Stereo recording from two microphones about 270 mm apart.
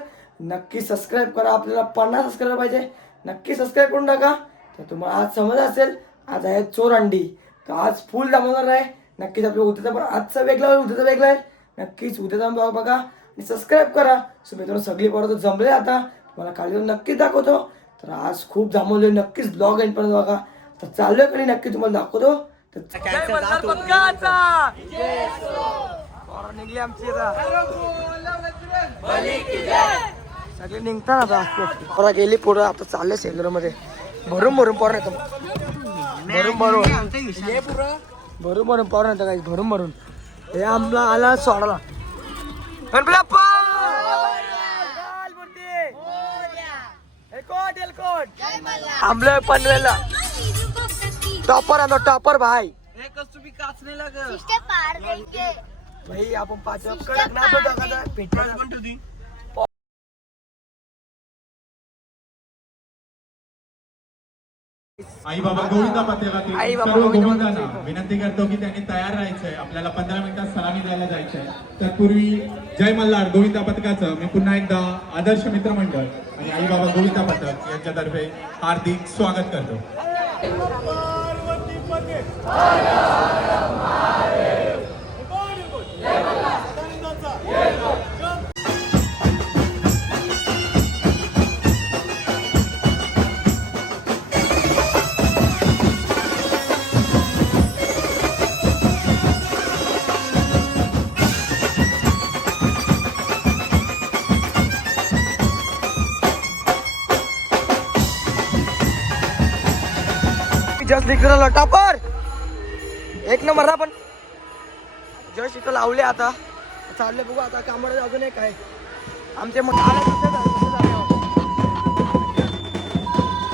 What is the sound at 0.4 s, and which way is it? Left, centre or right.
Speech, centre.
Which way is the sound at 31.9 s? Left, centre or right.
Right.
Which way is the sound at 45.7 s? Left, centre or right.
Centre.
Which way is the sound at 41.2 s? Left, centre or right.
Centre.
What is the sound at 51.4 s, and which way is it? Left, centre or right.
Speech, centre.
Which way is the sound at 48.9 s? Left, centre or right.
Centre.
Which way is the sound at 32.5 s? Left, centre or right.
Centre.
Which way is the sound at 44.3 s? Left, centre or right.
Right.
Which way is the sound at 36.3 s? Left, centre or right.
Centre.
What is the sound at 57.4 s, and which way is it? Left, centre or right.
Speech, centre.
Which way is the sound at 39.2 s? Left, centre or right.
Centre.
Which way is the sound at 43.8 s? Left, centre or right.
Centre.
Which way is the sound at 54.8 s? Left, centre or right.
Right.